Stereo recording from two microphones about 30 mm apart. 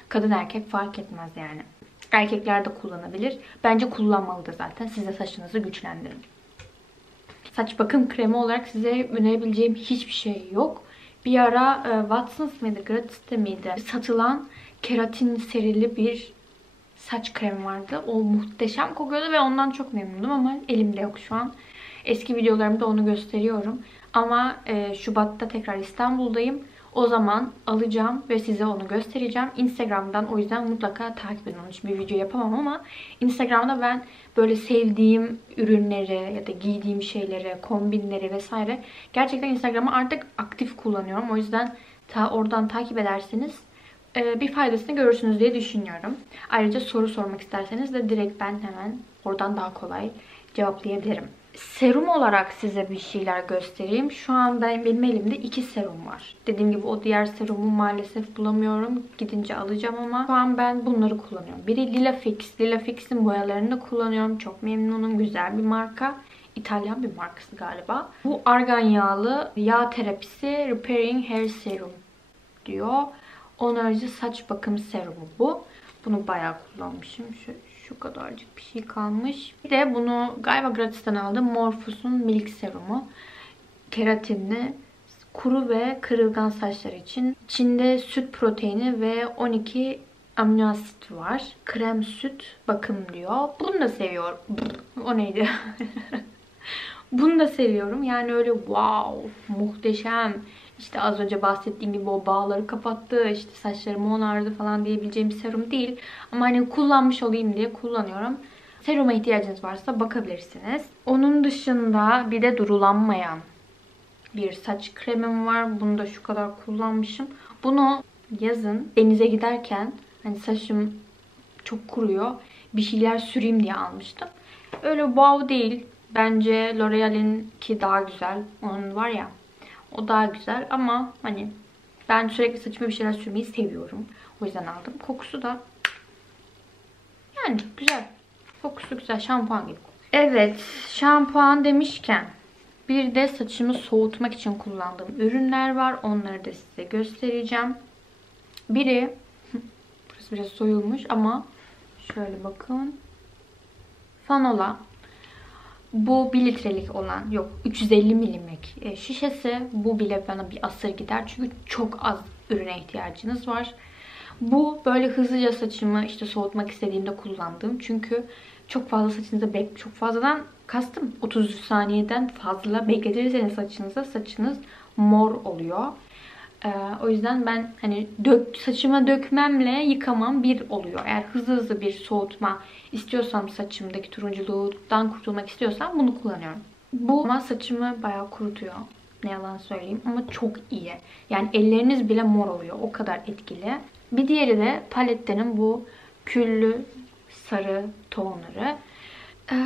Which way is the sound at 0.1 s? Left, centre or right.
Centre.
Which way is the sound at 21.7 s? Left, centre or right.
Centre.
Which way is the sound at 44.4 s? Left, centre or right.
Centre.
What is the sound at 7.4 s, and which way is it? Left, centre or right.
Speech, centre.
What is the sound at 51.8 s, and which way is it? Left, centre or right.
A woman's voice, centre.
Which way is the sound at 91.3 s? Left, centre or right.
Left.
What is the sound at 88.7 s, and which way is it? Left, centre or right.
Speech, centre.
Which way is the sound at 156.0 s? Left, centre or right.
Centre.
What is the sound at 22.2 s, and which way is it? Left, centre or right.
A woman's voice, centre.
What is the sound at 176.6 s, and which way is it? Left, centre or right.
A woman's voice, centre.